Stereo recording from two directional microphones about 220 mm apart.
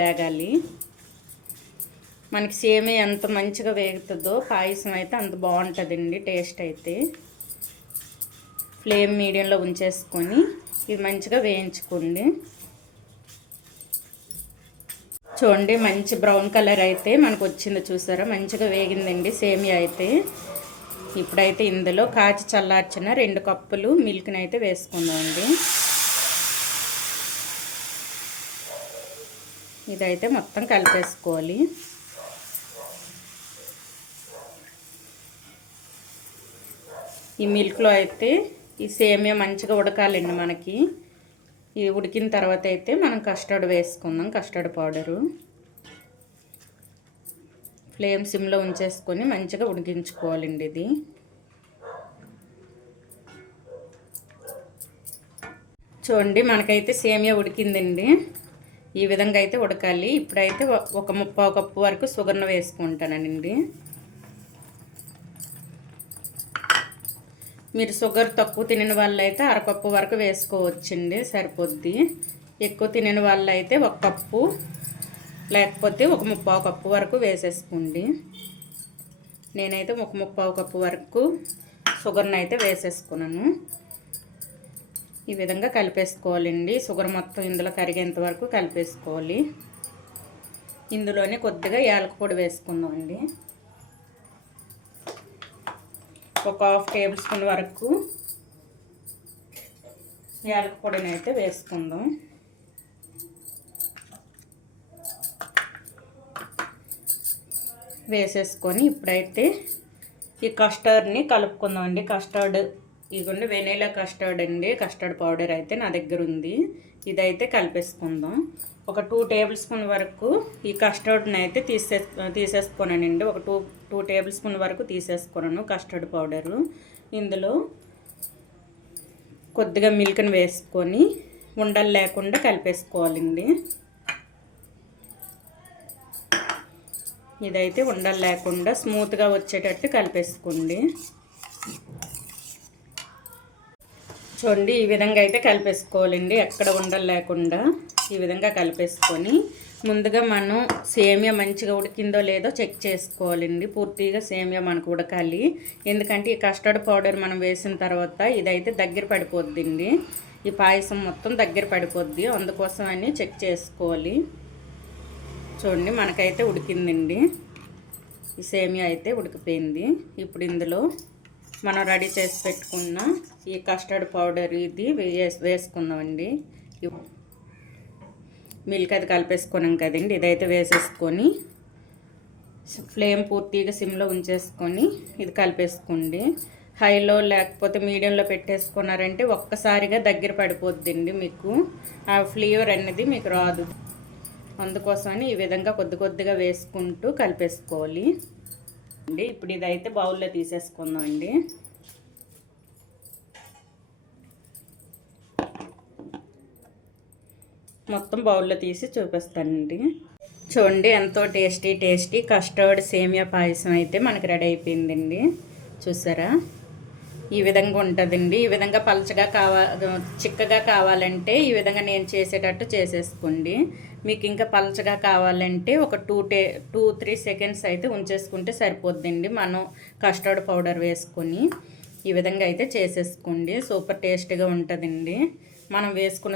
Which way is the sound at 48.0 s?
45° left (ahead or behind).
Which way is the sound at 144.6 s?
40° left (ahead or behind).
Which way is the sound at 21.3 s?
45° left (ahead or behind).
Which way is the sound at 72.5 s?
45° left (ahead or behind).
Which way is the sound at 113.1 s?
50° left (ahead or behind).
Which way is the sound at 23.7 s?
45° left (ahead or behind).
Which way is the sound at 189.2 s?
45° left (ahead or behind).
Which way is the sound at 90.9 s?
50° left (ahead or behind).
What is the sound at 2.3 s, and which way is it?
A woman's voice, 45° left (ahead or behind).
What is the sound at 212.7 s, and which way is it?
A woman's voice, 50° left (ahead or behind).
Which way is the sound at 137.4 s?
45° left (ahead or behind).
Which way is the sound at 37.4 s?
50° left (ahead or behind).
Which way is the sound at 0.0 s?
45° left (ahead or behind).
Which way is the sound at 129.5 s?
45° left (ahead or behind).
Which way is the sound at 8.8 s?
45° left (ahead or behind).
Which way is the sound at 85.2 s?
45° left (ahead or behind).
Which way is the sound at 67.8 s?
45° left (ahead or behind).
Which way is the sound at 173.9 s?
45° left (ahead or behind).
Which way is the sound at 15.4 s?
45° left (ahead or behind).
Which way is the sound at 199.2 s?
30° left (ahead or behind).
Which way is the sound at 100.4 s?
45° left (ahead or behind).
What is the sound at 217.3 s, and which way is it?
A woman's voice, 45° left (ahead or behind).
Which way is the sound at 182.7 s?
45° left (ahead or behind).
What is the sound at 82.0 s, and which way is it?
A woman's voice, 35° left (ahead or behind).